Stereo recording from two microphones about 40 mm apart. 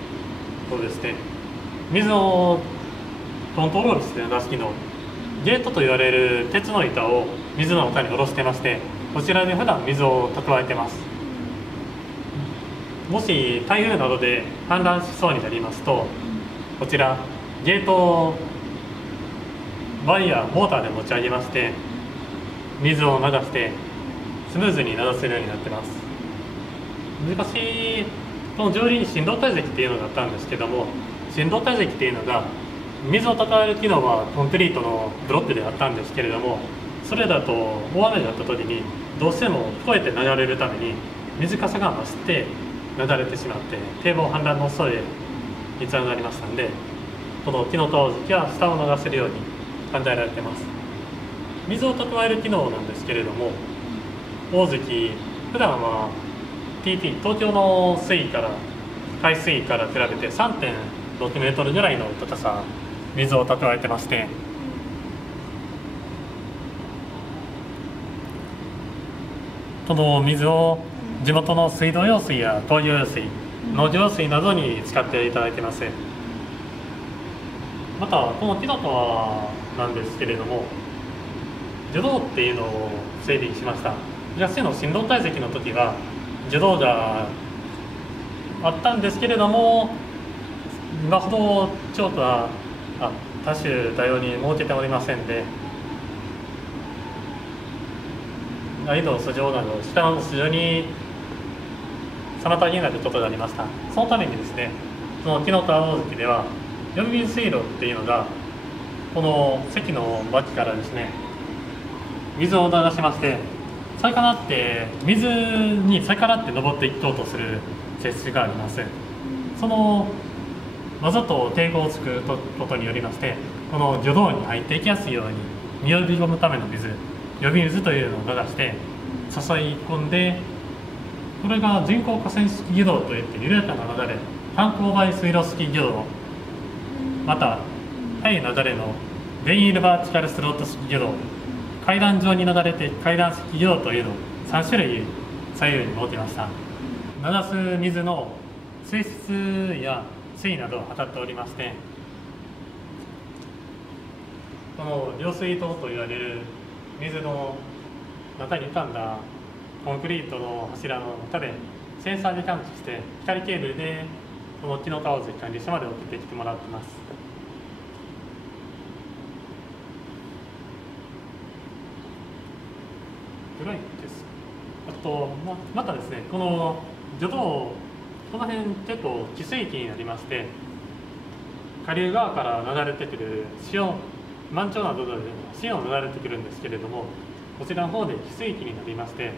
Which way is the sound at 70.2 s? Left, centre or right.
Left.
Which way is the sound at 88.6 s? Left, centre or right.
Centre.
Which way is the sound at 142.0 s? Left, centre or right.
Left.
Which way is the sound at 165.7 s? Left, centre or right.
Centre.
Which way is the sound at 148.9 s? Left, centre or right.
Left.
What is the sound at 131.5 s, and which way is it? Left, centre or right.
Speech, centre.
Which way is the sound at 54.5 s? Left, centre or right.
Centre.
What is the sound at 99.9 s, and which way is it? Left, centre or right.
Speech, centre.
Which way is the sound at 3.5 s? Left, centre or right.
Centre.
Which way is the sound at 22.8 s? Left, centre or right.
Centre.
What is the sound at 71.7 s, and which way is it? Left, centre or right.
Speech, left.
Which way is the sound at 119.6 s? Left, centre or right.
Left.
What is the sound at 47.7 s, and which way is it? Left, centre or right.
Speech, centre.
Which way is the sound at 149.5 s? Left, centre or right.
Left.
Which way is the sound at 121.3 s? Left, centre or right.
Left.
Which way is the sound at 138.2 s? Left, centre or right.
Left.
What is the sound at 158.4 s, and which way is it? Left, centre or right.
A man's voice, centre.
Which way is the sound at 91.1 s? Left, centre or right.
Centre.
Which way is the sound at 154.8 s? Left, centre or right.
Centre.